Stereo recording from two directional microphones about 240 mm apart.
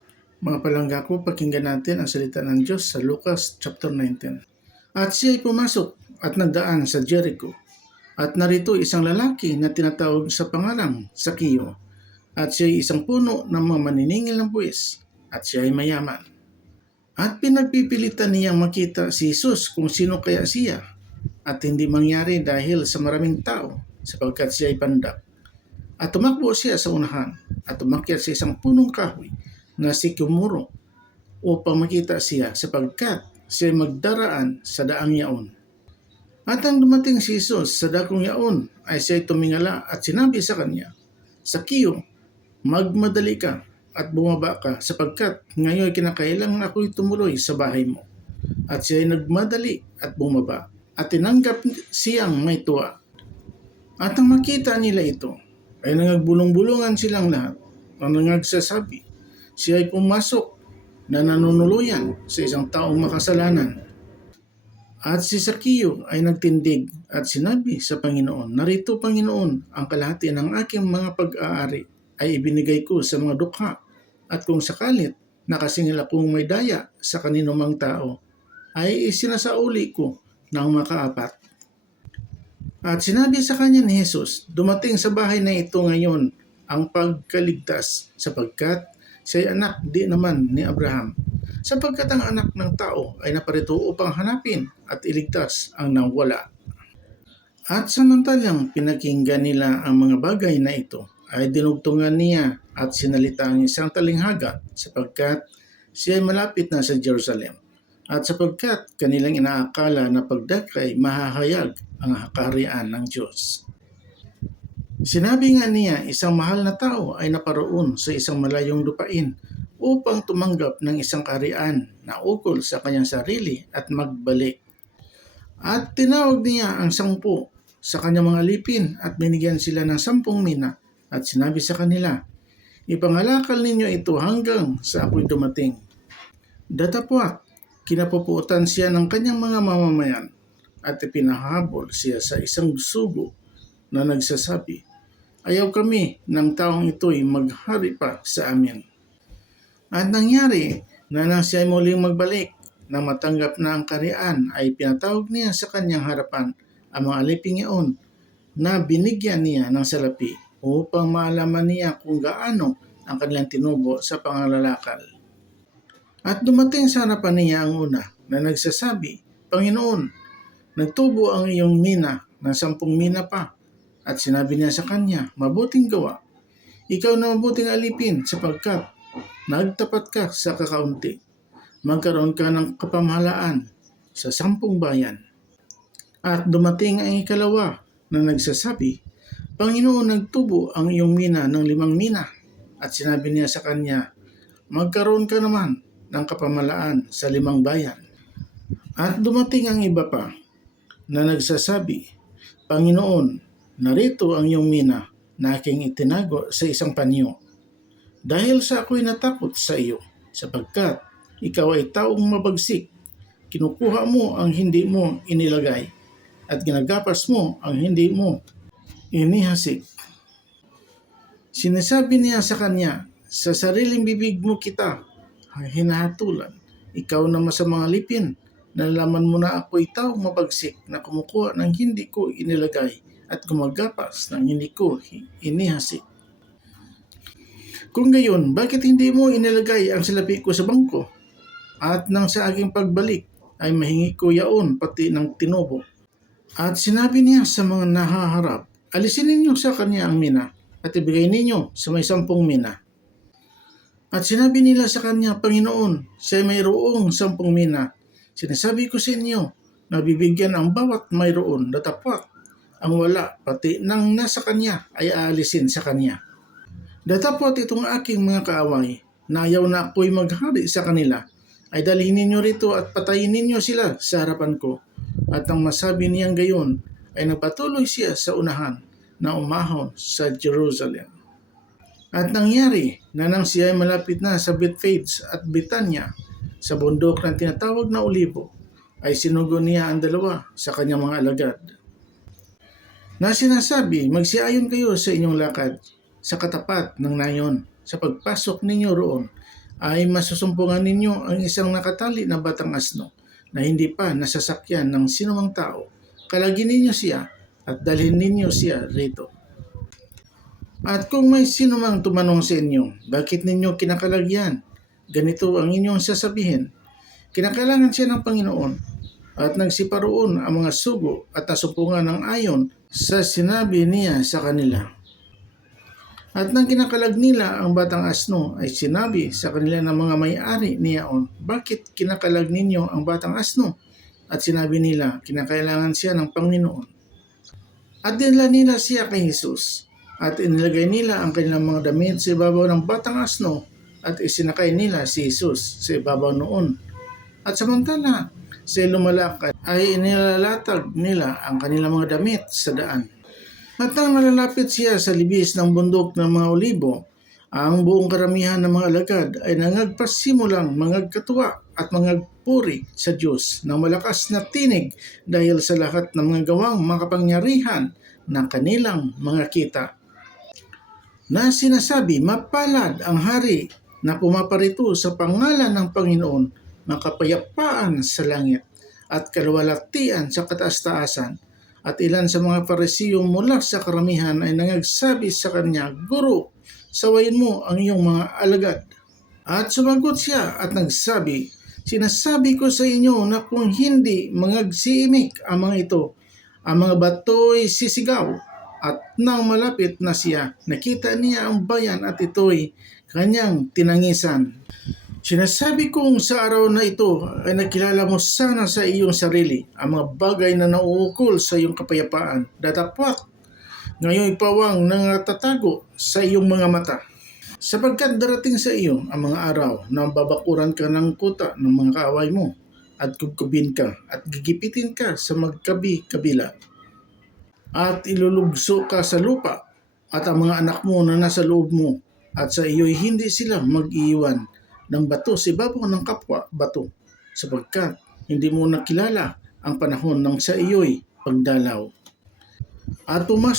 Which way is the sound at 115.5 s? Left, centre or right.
Centre.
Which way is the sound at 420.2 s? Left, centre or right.
Centre.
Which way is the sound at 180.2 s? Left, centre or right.
Centre.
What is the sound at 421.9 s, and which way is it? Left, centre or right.
Speech, centre.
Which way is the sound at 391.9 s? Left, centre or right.
Centre.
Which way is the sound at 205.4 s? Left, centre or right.
Centre.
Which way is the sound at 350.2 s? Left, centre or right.
Centre.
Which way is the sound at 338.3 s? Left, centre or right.
Centre.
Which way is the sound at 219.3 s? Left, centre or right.
Centre.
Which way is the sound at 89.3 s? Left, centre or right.
Centre.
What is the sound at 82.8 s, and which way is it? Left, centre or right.
Speech, centre.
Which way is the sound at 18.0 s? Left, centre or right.
Centre.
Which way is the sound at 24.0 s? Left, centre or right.
Centre.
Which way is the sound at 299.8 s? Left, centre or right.
Centre.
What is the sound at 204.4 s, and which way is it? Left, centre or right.
Speech, left.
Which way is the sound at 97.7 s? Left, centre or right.
Centre.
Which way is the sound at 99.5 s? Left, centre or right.
Centre.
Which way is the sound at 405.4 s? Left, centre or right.
Centre.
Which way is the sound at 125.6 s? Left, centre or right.
Centre.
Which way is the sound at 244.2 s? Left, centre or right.
Centre.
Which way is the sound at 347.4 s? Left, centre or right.
Centre.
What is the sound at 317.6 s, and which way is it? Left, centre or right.
Speech, centre.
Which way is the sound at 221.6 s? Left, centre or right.
Centre.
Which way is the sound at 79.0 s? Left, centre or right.
Centre.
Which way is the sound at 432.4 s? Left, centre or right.
Centre.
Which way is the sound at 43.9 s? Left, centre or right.
Centre.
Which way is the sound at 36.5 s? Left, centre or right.
Centre.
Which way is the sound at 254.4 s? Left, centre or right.
Centre.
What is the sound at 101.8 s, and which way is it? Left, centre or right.
Speech, centre.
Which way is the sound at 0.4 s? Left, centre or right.
Centre.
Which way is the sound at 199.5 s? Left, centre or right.
Centre.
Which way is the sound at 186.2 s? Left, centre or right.
Centre.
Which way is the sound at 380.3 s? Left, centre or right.
Centre.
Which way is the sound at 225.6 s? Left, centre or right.
Centre.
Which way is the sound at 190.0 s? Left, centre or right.
Centre.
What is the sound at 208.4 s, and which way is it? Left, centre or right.
Speech, centre.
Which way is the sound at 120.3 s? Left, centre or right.
Centre.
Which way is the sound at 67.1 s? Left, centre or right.
Centre.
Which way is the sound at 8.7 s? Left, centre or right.
Centre.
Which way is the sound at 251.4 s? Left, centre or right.
Centre.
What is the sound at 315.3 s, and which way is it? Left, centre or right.
Speech, left.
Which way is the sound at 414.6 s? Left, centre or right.
Centre.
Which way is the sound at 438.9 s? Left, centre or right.
Centre.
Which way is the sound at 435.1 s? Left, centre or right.
Centre.